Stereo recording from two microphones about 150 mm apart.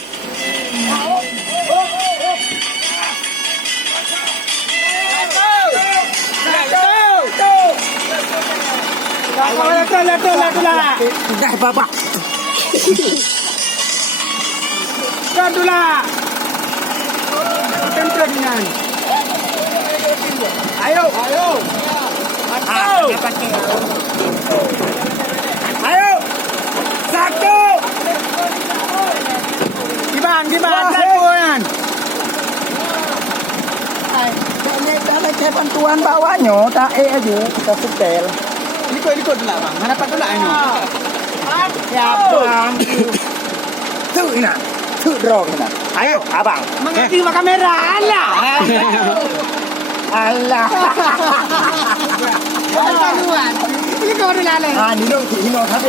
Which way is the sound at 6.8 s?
50° left (ahead or behind).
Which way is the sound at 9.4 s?
25° left (ahead or behind).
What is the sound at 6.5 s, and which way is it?
Music, 60° left (ahead or behind).